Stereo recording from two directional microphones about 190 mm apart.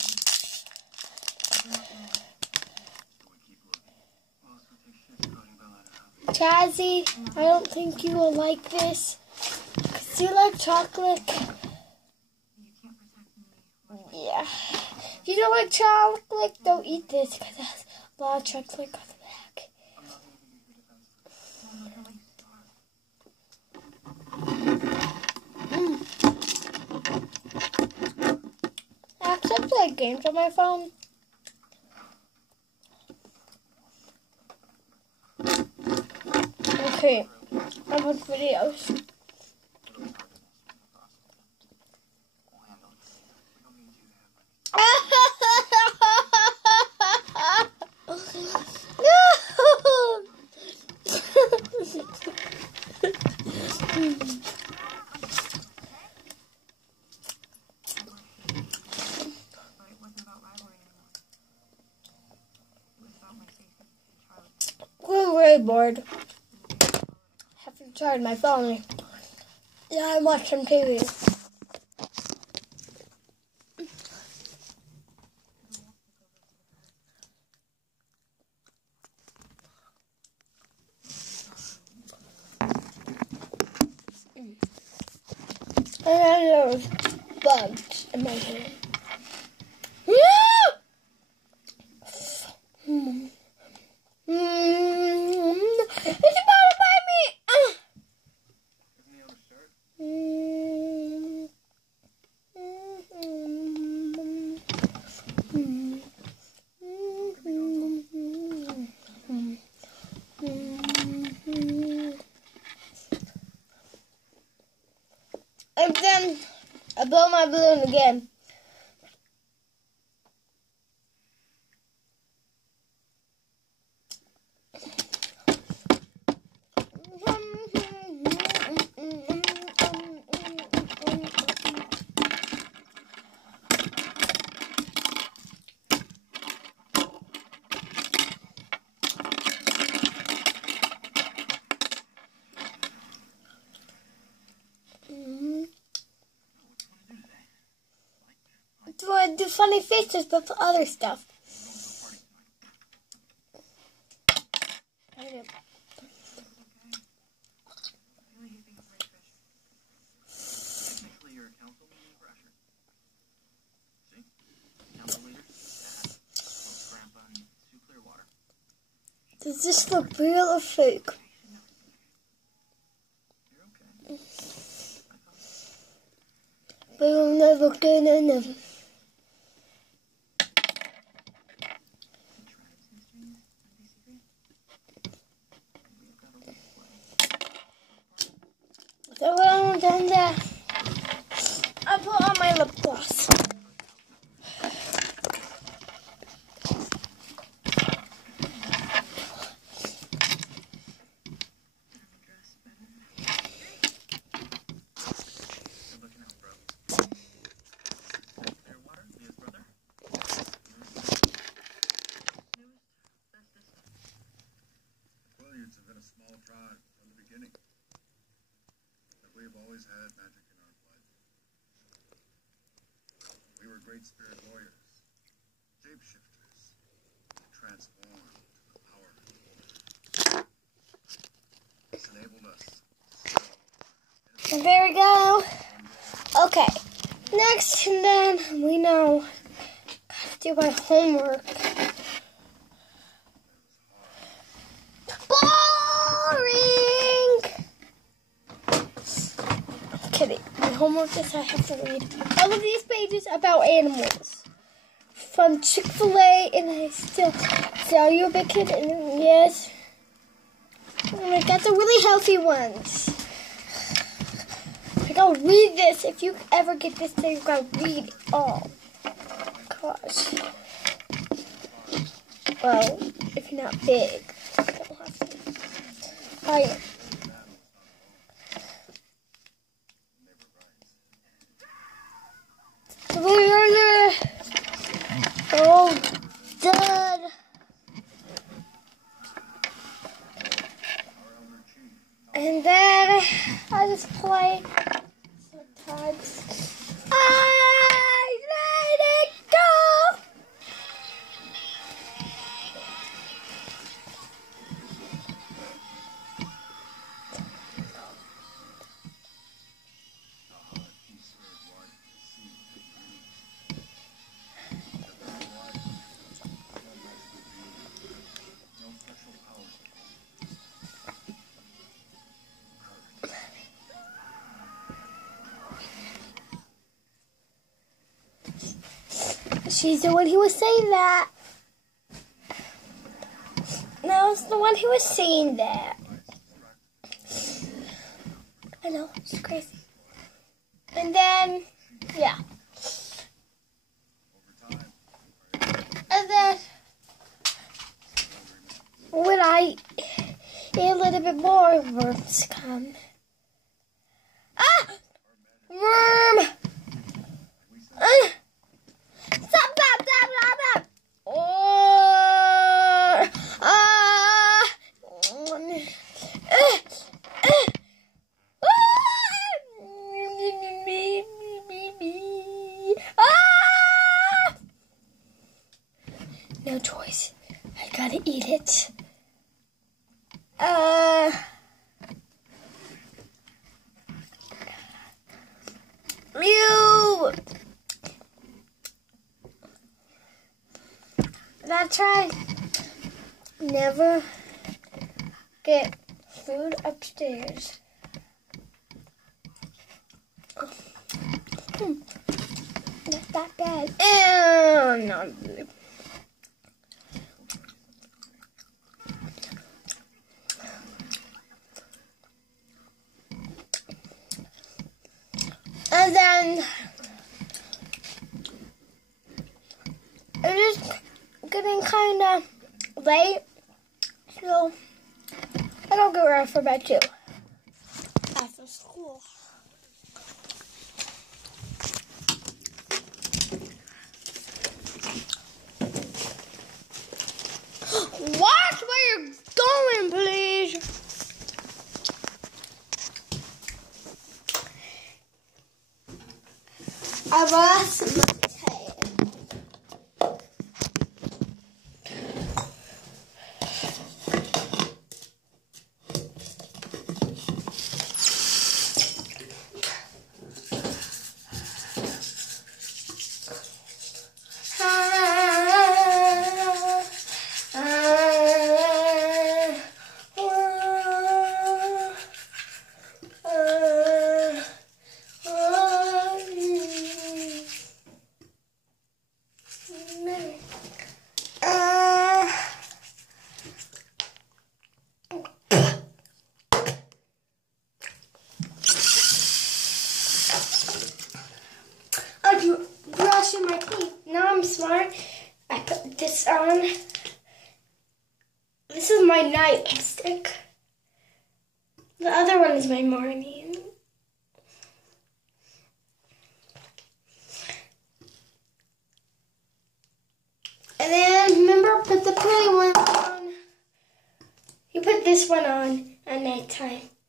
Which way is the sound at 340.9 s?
25° left (ahead or behind).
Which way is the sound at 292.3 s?
20° left (ahead or behind).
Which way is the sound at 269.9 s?
25° left (ahead or behind).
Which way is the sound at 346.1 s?
Centre (ahead or behind).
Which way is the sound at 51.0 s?
25° left (ahead or behind).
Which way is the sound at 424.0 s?
25° left (ahead or behind).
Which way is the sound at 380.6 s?
25° left (ahead or behind).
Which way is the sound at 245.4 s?
10° right (ahead or behind).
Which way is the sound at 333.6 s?
25° left (ahead or behind).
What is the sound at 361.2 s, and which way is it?
Baby cry, 25° left (ahead or behind).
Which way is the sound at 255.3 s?
30° left (ahead or behind).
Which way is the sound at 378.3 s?
30° left (ahead or behind).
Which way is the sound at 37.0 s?
20° left (ahead or behind).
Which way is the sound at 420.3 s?
25° left (ahead or behind).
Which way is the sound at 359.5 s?
25° left (ahead or behind).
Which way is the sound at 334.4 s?
25° left (ahead or behind).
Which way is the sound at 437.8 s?
25° left (ahead or behind).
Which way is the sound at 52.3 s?
35° left (ahead or behind).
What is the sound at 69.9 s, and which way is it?
A woman's voice, 25° left (ahead or behind).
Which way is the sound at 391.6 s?
10° right (ahead or behind).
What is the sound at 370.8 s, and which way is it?
Female singing, 25° left (ahead or behind).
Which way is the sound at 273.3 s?
25° left (ahead or behind).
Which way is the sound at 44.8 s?
25° left (ahead or behind).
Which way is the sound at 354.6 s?
25° left (ahead or behind).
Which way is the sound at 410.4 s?
25° left (ahead or behind).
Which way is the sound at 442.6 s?
20° left (ahead or behind).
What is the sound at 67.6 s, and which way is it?
Speech, 25° left (ahead or behind).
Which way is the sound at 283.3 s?
25° left (ahead or behind).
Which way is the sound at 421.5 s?
20° left (ahead or behind).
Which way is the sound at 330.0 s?
20° left (ahead or behind).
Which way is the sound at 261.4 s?
35° left (ahead or behind).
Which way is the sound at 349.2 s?
20° left (ahead or behind).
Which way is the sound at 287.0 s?
15° left (ahead or behind).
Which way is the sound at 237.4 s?
30° left (ahead or behind).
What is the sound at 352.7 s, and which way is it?
Speech, 25° left (ahead or behind).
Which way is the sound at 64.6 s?
20° left (ahead or behind).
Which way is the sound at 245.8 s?
10° left (ahead or behind).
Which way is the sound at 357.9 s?
25° left (ahead or behind).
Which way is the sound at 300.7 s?
20° left (ahead or behind).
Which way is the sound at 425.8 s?
25° left (ahead or behind).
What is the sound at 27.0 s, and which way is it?
Rub, 20° right (ahead or behind).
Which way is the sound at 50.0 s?
15° left (ahead or behind).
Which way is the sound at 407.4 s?
20° left (ahead or behind).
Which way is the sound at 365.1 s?
20° left (ahead or behind).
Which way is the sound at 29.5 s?
25° left (ahead or behind).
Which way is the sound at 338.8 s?
20° left (ahead or behind).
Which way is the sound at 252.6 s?
30° left (ahead or behind).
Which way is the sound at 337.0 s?
25° left (ahead or behind).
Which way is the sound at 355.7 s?
25° left (ahead or behind).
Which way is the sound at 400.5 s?
25° left (ahead or behind).